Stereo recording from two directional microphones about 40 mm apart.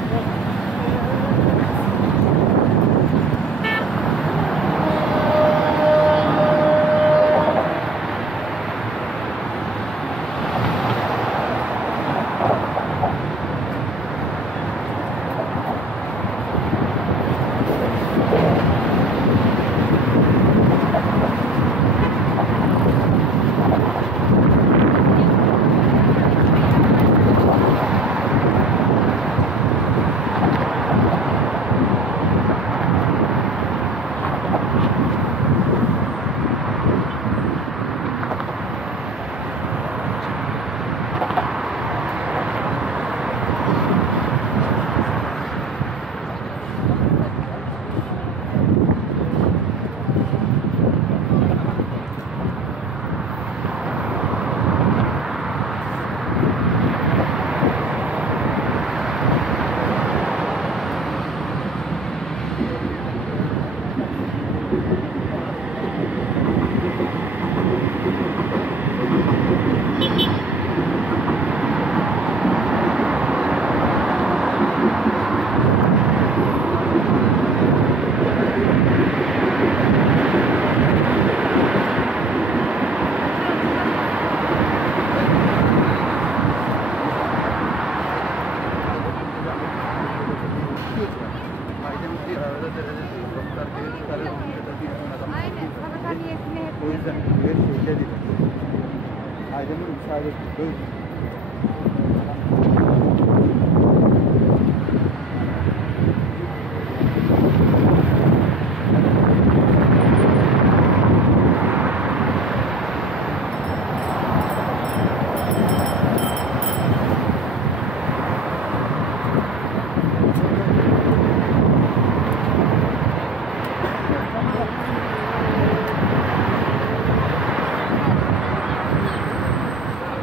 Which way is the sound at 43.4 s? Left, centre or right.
Centre.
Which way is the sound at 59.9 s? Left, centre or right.
Right.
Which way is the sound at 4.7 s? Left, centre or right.
Centre.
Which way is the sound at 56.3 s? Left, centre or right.
Centre.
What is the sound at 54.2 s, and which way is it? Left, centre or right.
Vehicle, right.